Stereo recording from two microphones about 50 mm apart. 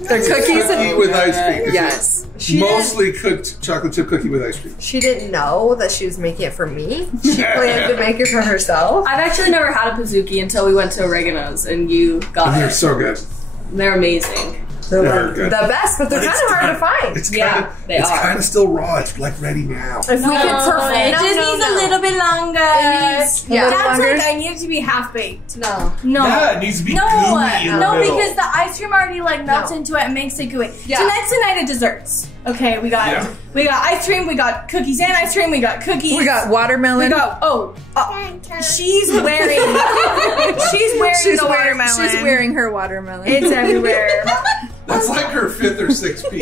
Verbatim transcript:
The cookies cookie with ice cream. Yes. She mostly cooked chocolate chip cookie with ice cream. She didn't know that she was making it for me. She planned to make it for herself. I've actually never had a Pizookie until we went to Oregano's and you got and it. They're so good. They're amazing. They're, they're good. The best, but they're but kind of hard to find. It's yeah, kinda, they it's are. It's kind of still raw. It's like ready now. If no, we could perfect, it no, just no, needs no. a little bit longer. It needs, yeah. That's longer. Like I need it to be half baked. No, no. Yeah, it needs to be no, gooey in no, the middle. Because the ice cream already like melts no. into it and makes it gooey. Yeah. Tonight's the night of desserts. Okay, we got yeah. we got ice cream, we got cookies and ice cream, we got cookies. We got watermelon. We got oh, uh, she's wearing she's wearing she's the wearing, watermelon. She's wearing her watermelon. It's everywhere. That's like her fifth or sixth piece.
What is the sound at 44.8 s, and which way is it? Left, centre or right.
Speech, left.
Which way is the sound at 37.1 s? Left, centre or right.
Left.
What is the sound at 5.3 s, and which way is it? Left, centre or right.
A woman's voice, left.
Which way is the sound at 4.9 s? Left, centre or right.
Left.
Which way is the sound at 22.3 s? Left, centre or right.
Left.